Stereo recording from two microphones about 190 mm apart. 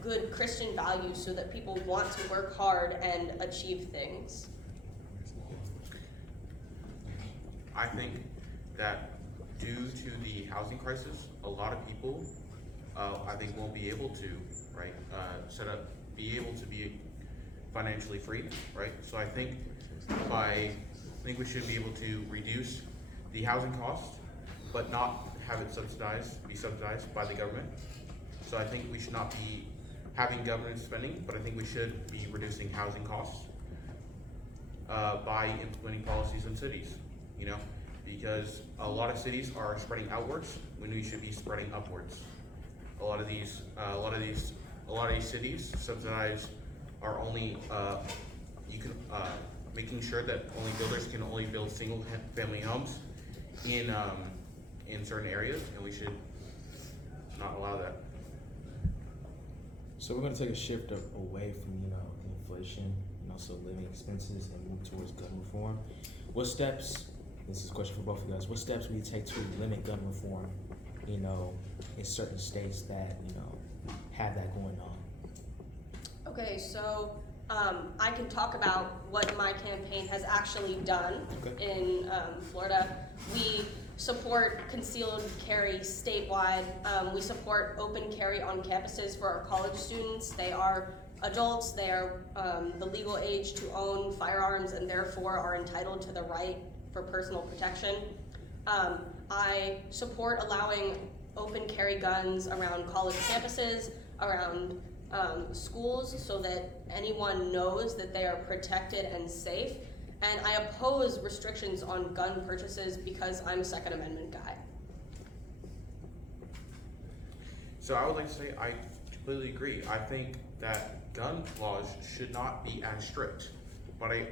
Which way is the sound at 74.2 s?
35° left (ahead or behind).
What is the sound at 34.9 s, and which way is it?
A man's voice, 15° right (ahead or behind).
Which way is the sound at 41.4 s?
15° right (ahead or behind).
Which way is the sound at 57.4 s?
15° right (ahead or behind).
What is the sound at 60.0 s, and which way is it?
Speech, 35° left (ahead or behind).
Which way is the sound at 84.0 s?
20° left (ahead or behind).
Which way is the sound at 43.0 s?
15° right (ahead or behind).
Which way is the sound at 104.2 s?
20° left (ahead or behind).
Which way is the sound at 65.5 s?
35° left (ahead or behind).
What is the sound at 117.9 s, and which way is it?
Speech, 15° right (ahead or behind).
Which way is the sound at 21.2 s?
15° right (ahead or behind).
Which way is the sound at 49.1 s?
20° right (ahead or behind).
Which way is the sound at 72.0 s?
35° left (ahead or behind).